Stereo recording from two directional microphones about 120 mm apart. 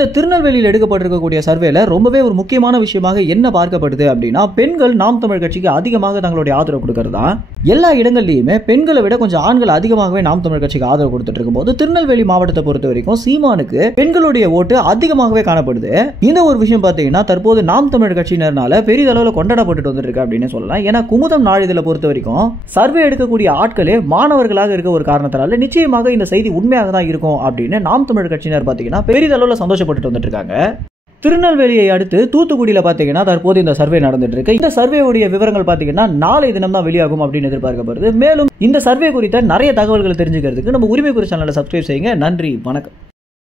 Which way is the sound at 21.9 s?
25° right (ahead or behind).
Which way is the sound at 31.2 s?
15° right (ahead or behind).